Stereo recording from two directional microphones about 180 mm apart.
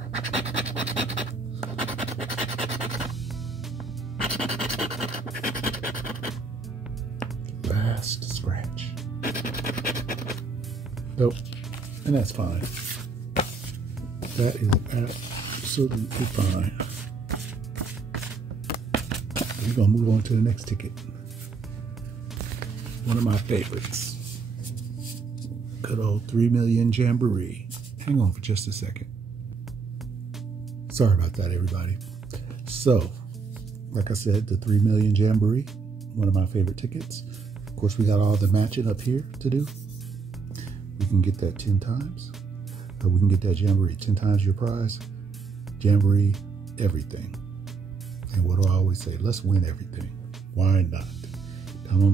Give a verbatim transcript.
Last scratch. Nope. And that's fine. That is absolutely fine. We're going to move on to the next ticket. One of my favorites. Good old three million Jamboree. Hang on for just a second. Sorry about that, everybody. So, like I said, the three million Jamboree, one of my favorite tickets. Of course, we got all the matching up here to do. We can get that ten times. Or we can get that Jamboree ten times your prize. Jamboree, everything. And what do I always say? Let's win everything. Why not? Down on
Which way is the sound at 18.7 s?
55° left (ahead or behind).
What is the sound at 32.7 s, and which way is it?
Music, 35° right (ahead or behind).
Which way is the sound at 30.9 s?
35° right (ahead or behind).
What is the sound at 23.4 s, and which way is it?
Speech, 35° right (ahead or behind).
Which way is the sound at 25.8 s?
35° right (ahead or behind).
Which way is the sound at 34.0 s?
35° right (ahead or behind).